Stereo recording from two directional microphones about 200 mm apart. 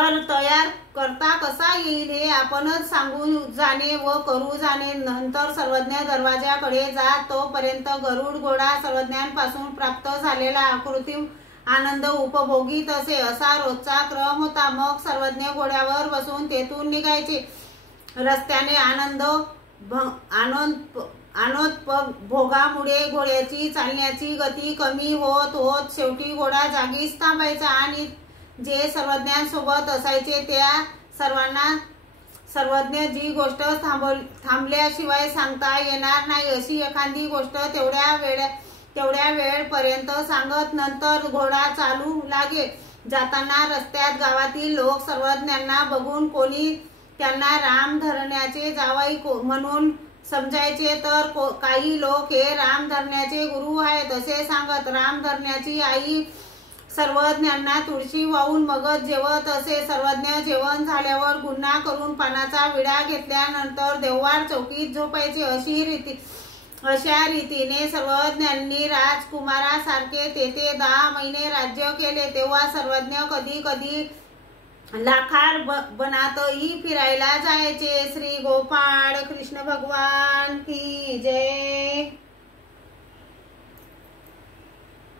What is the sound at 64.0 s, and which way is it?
A woman's voice, 15° right (ahead or behind).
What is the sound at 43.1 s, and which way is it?
A woman's voice, 15° right (ahead or behind).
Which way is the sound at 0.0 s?
15° right (ahead or behind).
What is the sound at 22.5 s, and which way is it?
A woman's voice, 15° right (ahead or behind).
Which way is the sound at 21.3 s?
15° right (ahead or behind).